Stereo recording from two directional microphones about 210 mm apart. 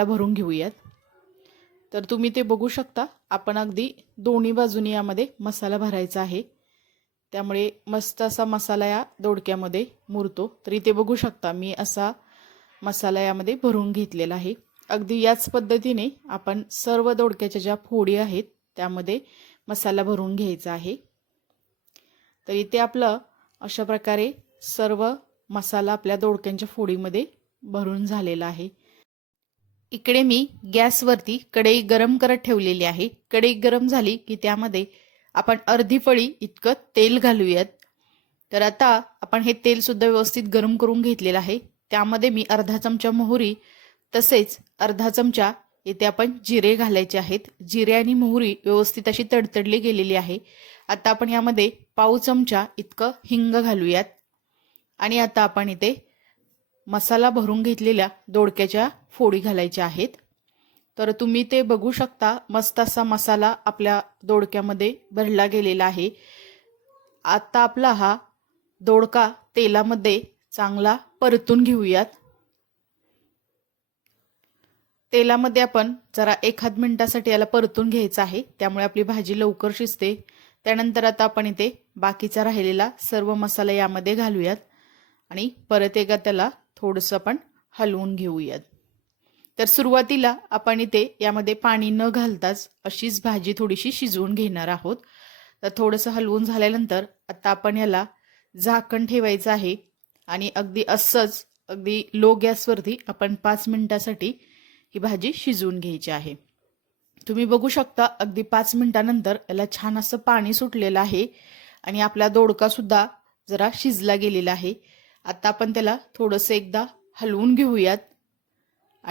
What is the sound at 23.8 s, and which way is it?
A woman's voice, 35° right (ahead or behind).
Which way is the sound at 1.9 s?
30° right (ahead or behind).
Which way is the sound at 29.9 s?
40° right (ahead or behind).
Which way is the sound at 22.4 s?
35° right (ahead or behind).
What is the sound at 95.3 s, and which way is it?
Speech, 40° right (ahead or behind).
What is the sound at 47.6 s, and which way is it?
A woman's voice, 40° right (ahead or behind).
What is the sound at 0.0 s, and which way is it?
Speech, 35° right (ahead or behind).